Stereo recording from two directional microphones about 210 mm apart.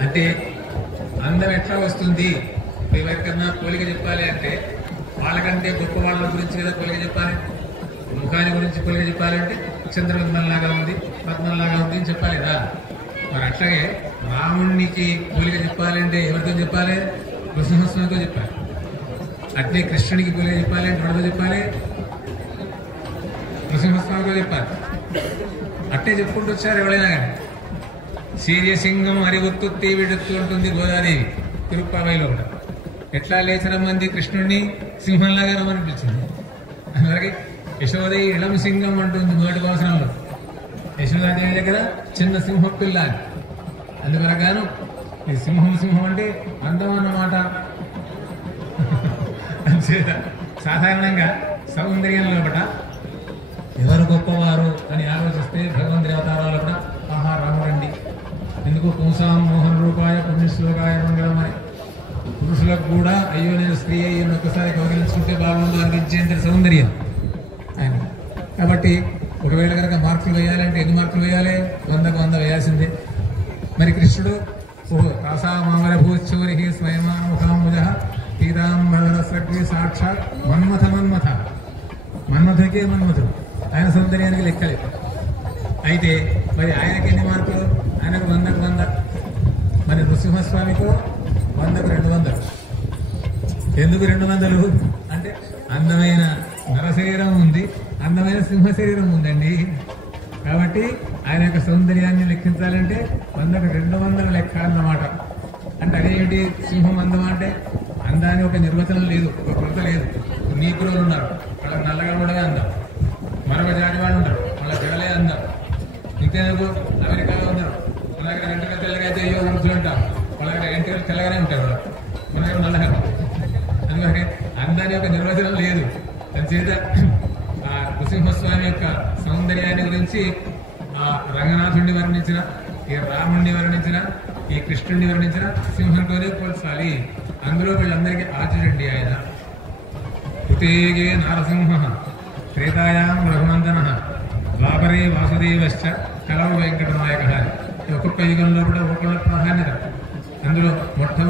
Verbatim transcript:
అంటే అందం ఎట్లా వస్తుంది? ఎవరికన్నా పోలిక చెప్పాలి అంటే వాళ్ళకంటే గొప్ప వాళ్ళ గురించి కదా పోలిక చెప్పాలి. ముఖాన్ని గురించి పోలిక చెప్పాలంటే చంద్రబింబంలాగా ఉంది, పద్మంలాగా ఉంది అని చెప్పాలి కదా. మరి అట్లాగే రాముడికి పోలిక చెప్పాలంటే ఎవరితో చెప్పాలి? నృసింహస్వామితో చెప్పాలి. అట్లే కృష్ణుడికి పోలిక చెప్పాలంటే ఎవరితో చెప్పాలి? నృసింహస్వామితో చెప్పాలి. అట్లే చెప్పుకుంటూ వచ్చారు ఎవరైనా కానీ. సీరియసింగం అరివొత్తుత్తి విడుతూ ఉంటుంది గోదాదేవి తిరుప్పావైలో కూడా. ఎట్లా లేచరమ్మంది కృష్ణుడిని? సింహంలాగా రమ్మనిపించింది. అలాగే యశోదయ్య ఇళం సింగం అంటుంది మొదటి అవసరంలో. యశోదాదేవి దగ్గర చిన్న సింహం పిల్ల. అందువరగాను ఈ సింహం సింహం అంటే అందం అన్నమాట. సాధారణంగా సౌందర్యంలో కూడా ఎవరు గొప్పవారు అని ఆలోచిస్తే భగవంతుడి అవతారాలు కూడా ఆహా రాముడండి. ఎందుకు పుంసాం మోహన్ రూపాయ పుణ్యశ్లోకాయ మంగళం అని. పురుషులకు కూడా అయ్యో నేను స్త్రీ అయ్యని ఒక్కసారి గౌరవించుకుంటే బాగుందో అనిపించేంత సౌందర్యం ఆయన. కాబట్టి ఒకవేళ కనుక మార్కులు వేయాలంటే ఎన్ని మార్కులు వేయాలి? వందకు వంద వేయాల్సిందే. మరి కృష్ణుడు రాసామామరభూచోరి స్వయమాముఖాంబుజ పీతాంబరసగ్ని సాక్షాత్ మన్మథ మన్మథ మన్మథకే మన్మథుడు. ఆయన సౌందర్యానికి లెక్కలేదు. అయితే మరి ఆయనకి ఎన్ని మార్కులు? ఆయనకు వందకు వంద. మరి నృసింహస్వామితో వందకు రెండు వందలు. ఎందుకు రెండు వందలు అంటే అందమైన నరశరీరం ఉంది, అందమైన సింహ శరీరం ఉందండి. కాబట్టి ఆయన యొక్క సౌందర్యాన్ని లెక్కించాలంటే వందకు రెండు వందల లెక్క అన్నమాట. అంటే అదేమిటి సింహం అందం అంటే? అందాన్ని ఒక నిర్వచనం లేదు, ఒక కొరత లేదు. నీకులు ఉన్నారు, వాళ్ళకి నల్లగా ఉండగా అందం. మరొక జాతి వాళ్ళు ఉన్నారు, వాళ్ళ జగలే అందం. ఇంతేందుకు అమెరికాలో ఉన్నారు, మన దగ్గర ఎంటకలు తెల్లగా అయితే అయ్యో మనుషులు ఉంటాం, వాళ్ళ దగ్గర ఎంటకలు తెల్లగానే ఉంటారు, మన దగ్గర నల్లగా. అందుకని అందాన్ని ఒక నిర్వచనం లేదు. దానిచేత ఆ నృసింహస్వామి యొక్క సౌందర్యాన్ని గురించి ఆ రంగనాథుడిని వర్ణించిన, ఈ రాముడిని వర్ణించిన, ఈ కృష్ణుడిని వర్ణించిన సింహంతోనే పోల్చాలి. అందులో వీళ్ళందరికీ ఆచరండి ఆయన. కృతేగే నారసింహ త్రేతాయాం రఘునందన ద్వాపరే వాసుదేవశ్చ కలవ వెంకటనాయక. ఒక్కొక్క యుగంలో కూడా ఒక్కొక్క ప్రాధాన్యత. అందులో మొట్టమొదటి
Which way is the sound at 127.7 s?
55° left (ahead or behind).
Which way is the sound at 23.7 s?
55° left (ahead or behind).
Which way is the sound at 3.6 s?
45° left (ahead or behind).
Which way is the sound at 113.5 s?
55° left (ahead or behind).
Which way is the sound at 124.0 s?
55° left (ahead or behind).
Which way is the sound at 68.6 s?
50° left (ahead or behind).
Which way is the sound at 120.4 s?
55° left (ahead or behind).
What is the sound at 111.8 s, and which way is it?
A man's voice, 50° left (ahead or behind).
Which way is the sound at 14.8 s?
40° left (ahead or behind).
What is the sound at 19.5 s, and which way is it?
A man's voice, 50° left (ahead or behind).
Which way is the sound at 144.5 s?
55° left (ahead or behind).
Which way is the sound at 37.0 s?
55° left (ahead or behind).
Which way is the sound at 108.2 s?
45° left (ahead or behind).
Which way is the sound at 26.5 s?
50° left (ahead or behind).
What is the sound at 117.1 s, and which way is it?
A man's voice, 55° left (ahead or behind).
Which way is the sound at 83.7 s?
45° left (ahead or behind).